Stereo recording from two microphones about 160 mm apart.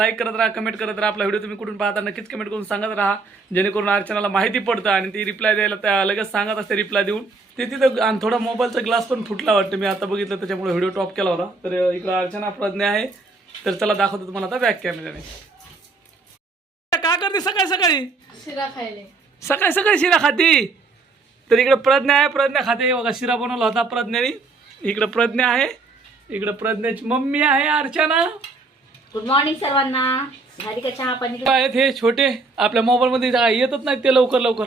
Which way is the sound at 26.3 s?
10° right (ahead or behind).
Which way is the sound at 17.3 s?
25° left (ahead or behind).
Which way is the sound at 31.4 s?
Centre (ahead or behind).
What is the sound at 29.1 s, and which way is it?
A woman's voice, 25° left (ahead or behind).